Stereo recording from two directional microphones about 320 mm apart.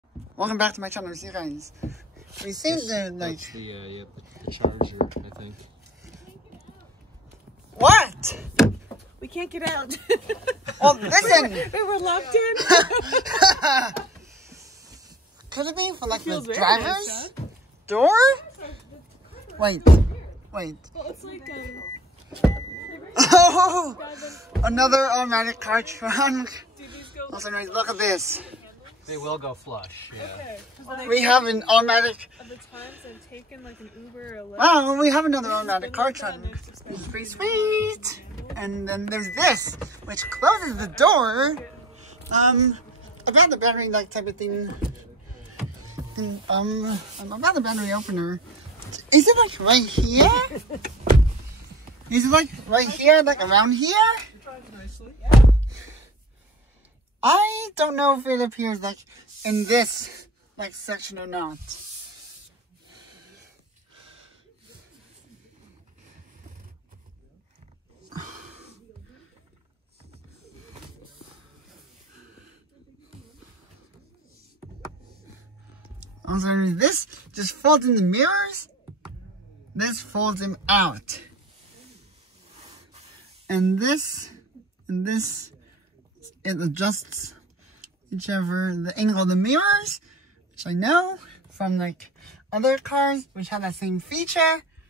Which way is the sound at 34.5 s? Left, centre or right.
Centre.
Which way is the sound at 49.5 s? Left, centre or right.
Centre.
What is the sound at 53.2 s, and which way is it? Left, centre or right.
Speech, centre.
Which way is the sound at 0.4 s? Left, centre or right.
Centre.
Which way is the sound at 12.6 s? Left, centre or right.
Centre.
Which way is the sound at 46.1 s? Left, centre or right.
Right.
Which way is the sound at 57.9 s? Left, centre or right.
Centre.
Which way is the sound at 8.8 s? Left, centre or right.
Centre.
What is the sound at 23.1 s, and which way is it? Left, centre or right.
Speech, centre.